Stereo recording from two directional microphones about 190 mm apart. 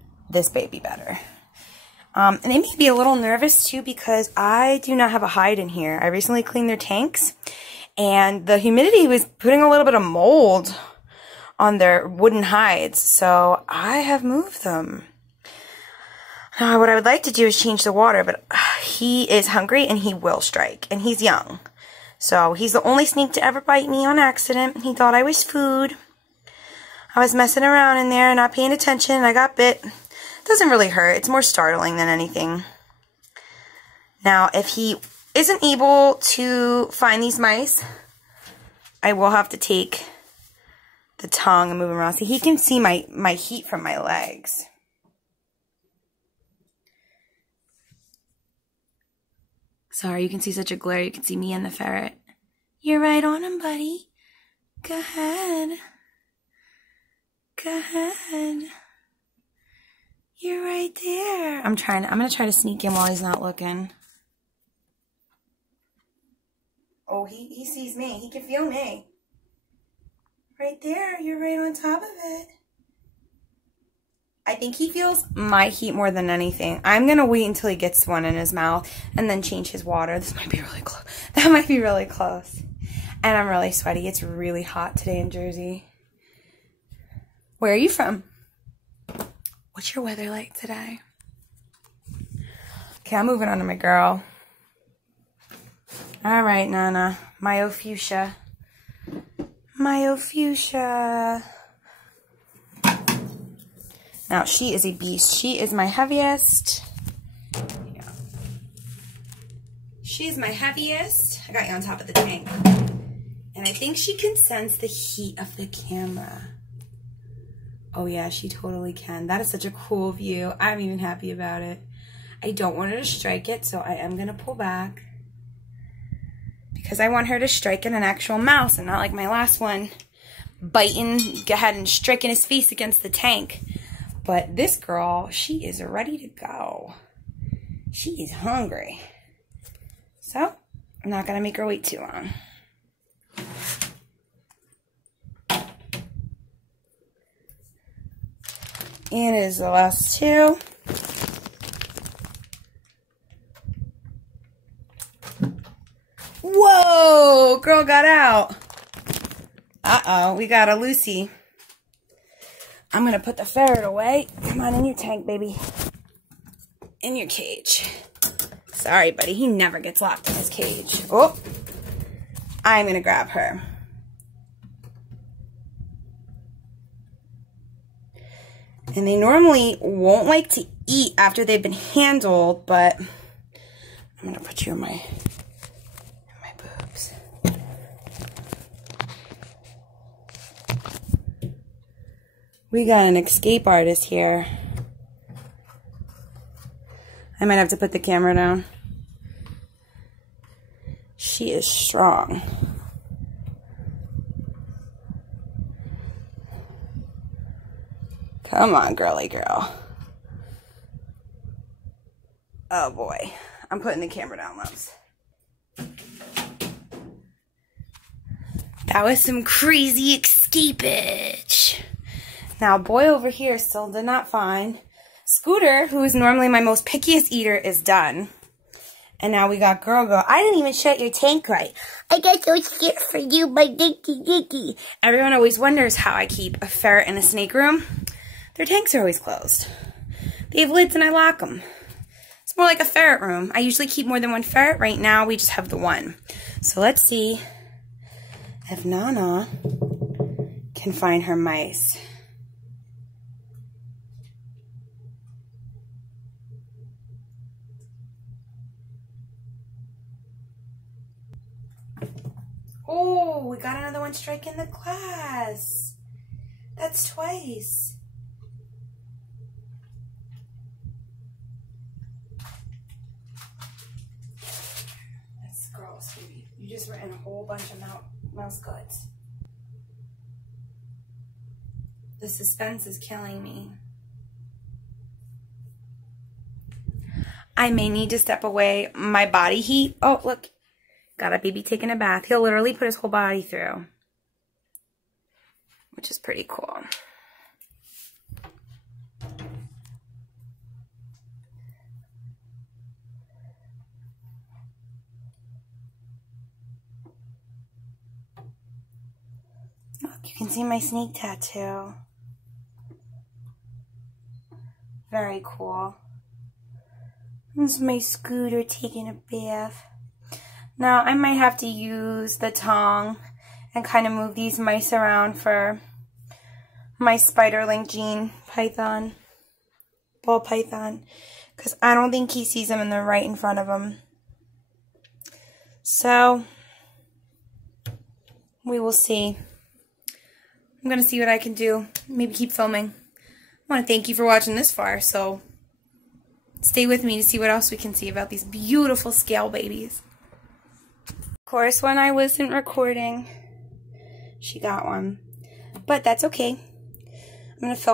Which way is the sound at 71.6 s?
55° right (ahead or behind).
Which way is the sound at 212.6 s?
15° left (ahead or behind).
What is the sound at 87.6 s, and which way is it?
A woman's voice, 5° right (ahead or behind).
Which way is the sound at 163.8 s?
Centre (ahead or behind).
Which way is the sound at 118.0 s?
20° left (ahead or behind).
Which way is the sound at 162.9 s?
45° right (ahead or behind).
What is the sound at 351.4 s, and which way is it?
Speech, 15° right (ahead or behind).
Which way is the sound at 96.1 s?
25° right (ahead or behind).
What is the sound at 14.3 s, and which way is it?
Speech, 10° left (ahead or behind).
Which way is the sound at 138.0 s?
10° right (ahead or behind).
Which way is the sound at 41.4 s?
5° right (ahead or behind).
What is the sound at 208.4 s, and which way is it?
Speech, 30° right (ahead or behind).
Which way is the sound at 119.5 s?
20° left (ahead or behind).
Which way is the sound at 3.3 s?
10° right (ahead or behind).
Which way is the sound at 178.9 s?
30° right (ahead or behind).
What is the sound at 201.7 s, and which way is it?
Speech, 30° right (ahead or behind).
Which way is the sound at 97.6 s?
Centre (ahead or behind).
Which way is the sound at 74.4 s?
55° right (ahead or behind).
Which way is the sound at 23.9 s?
Centre (ahead or behind).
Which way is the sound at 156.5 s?
35° right (ahead or behind).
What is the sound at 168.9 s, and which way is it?
Speech, 25° right (ahead or behind).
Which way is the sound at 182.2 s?
30° right (ahead or behind).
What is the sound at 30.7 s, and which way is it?
Speech, 5° right (ahead or behind).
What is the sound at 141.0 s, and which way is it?
A woman's voice, 15° right (ahead or behind).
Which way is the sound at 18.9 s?
25° left (ahead or behind).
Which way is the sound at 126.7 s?
Centre (ahead or behind).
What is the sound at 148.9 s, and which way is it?
Speech, 20° right (ahead or behind).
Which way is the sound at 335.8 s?
Centre (ahead or behind).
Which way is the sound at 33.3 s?
5° right (ahead or behind).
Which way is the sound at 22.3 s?
Centre (ahead or behind).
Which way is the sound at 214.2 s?
10° right (ahead or behind).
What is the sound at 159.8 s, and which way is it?
A woman's voice, 30° right (ahead or behind).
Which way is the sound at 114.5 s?
40° left (ahead or behind).